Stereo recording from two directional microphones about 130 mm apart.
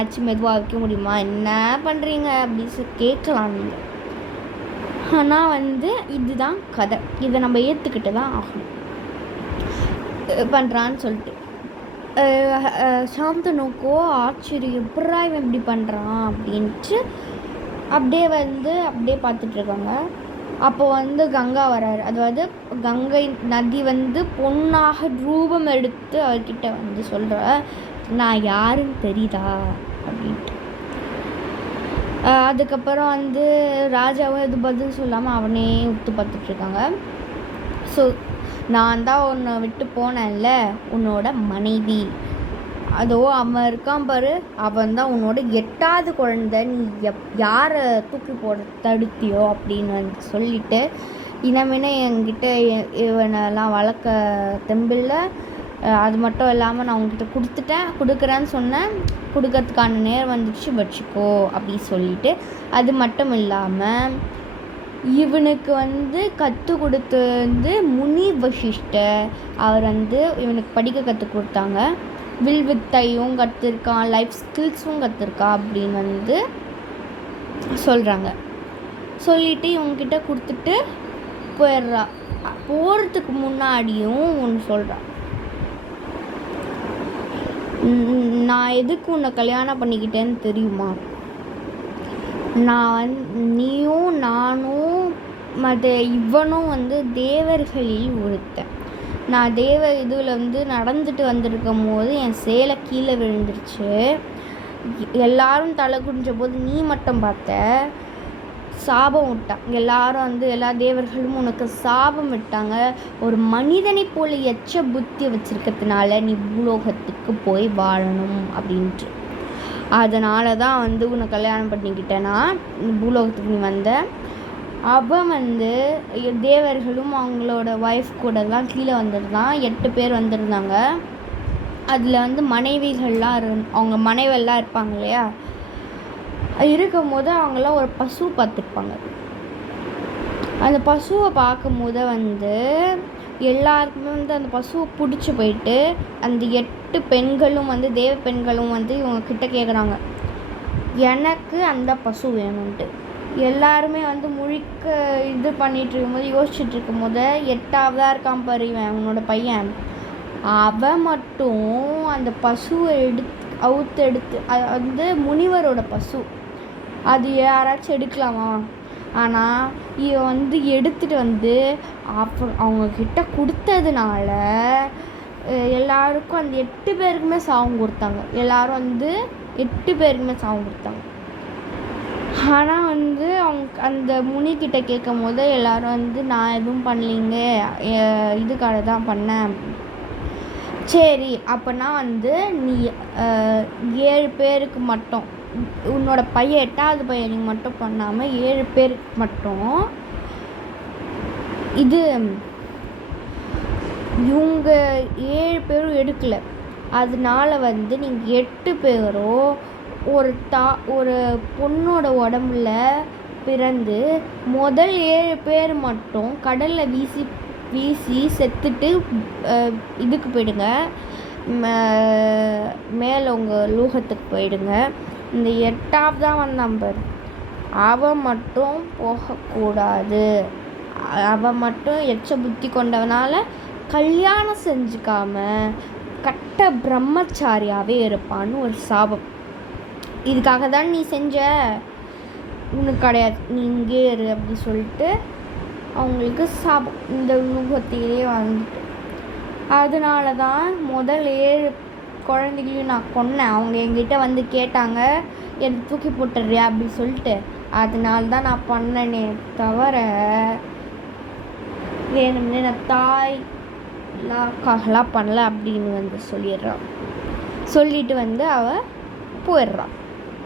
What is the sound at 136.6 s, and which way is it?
A woman's voice, 40° right (ahead or behind).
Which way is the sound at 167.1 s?
35° right (ahead or behind).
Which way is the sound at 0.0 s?
35° right (ahead or behind).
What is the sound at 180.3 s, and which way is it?
A woman's voice, 35° right (ahead or behind).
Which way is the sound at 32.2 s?
35° right (ahead or behind).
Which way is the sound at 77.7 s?
35° right (ahead or behind).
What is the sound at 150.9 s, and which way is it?
A woman's voice, 50° right (ahead or behind).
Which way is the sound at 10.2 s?
35° right (ahead or behind).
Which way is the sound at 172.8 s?
40° right (ahead or behind).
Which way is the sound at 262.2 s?
45° right (ahead or behind).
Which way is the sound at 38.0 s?
35° right (ahead or behind).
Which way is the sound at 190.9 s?
35° right (ahead or behind).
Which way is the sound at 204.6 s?
45° right (ahead or behind).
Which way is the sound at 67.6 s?
30° right (ahead or behind).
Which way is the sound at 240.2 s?
35° right (ahead or behind).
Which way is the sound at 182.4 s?
45° right (ahead or behind).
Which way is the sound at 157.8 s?
35° right (ahead or behind).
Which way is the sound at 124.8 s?
45° right (ahead or behind).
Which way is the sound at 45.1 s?
25° right (ahead or behind).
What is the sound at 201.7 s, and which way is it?
A woman's voice, 35° right (ahead or behind).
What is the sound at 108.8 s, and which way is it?
A woman's voice, 35° right (ahead or behind).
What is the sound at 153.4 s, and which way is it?
A woman's voice, 45° right (ahead or behind).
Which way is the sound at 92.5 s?
35° right (ahead or behind).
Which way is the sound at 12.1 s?
35° right (ahead or behind).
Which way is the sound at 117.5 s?
30° right (ahead or behind).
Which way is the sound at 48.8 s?
35° right (ahead or behind).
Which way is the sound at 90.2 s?
35° right (ahead or behind).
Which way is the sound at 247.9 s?
40° right (ahead or behind).